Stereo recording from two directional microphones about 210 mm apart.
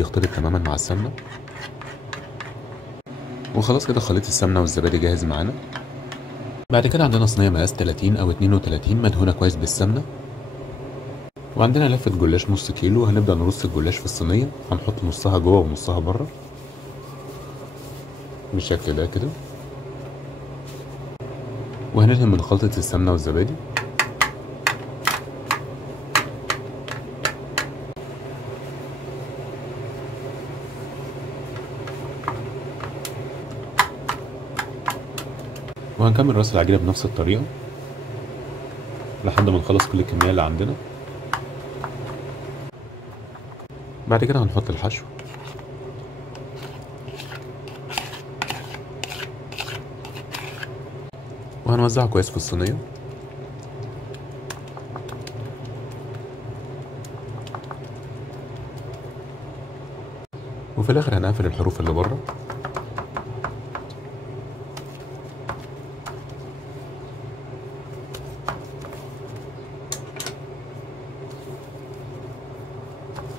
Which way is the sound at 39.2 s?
30° right (ahead or behind).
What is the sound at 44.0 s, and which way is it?
Speech, 15° left (ahead or behind).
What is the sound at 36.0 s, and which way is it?
Speech, 25° right (ahead or behind).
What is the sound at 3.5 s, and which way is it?
Speech, 15° left (ahead or behind).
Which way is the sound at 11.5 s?
25° left (ahead or behind).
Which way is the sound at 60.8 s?
10° left (ahead or behind).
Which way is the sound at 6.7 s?
25° left (ahead or behind).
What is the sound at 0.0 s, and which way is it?
Speech, 15° left (ahead or behind).